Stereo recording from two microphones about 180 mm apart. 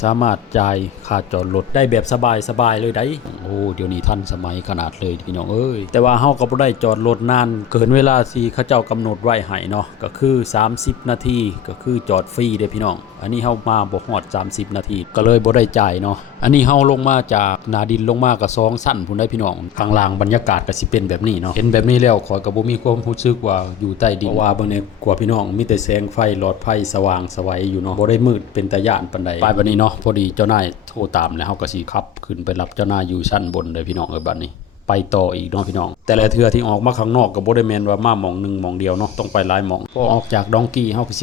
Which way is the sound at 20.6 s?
40° left (ahead or behind).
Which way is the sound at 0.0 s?
40° left (ahead or behind).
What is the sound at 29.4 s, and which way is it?
Speech, 45° left (ahead or behind).